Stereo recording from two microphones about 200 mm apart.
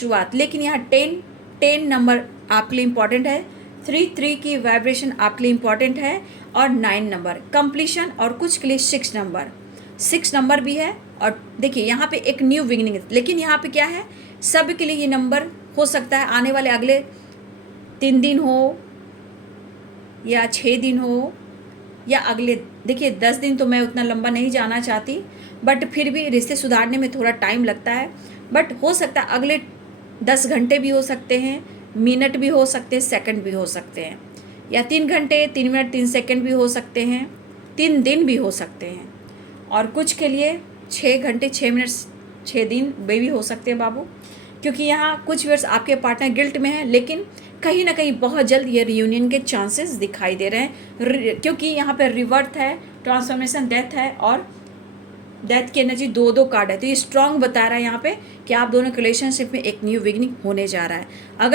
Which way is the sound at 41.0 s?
55° right (ahead or behind).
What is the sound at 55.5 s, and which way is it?
A woman's voice, 55° right (ahead or behind).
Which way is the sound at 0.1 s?
55° right (ahead or behind).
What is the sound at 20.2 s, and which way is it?
A woman's voice, 55° right (ahead or behind).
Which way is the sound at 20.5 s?
55° right (ahead or behind).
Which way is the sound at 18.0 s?
55° right (ahead or behind).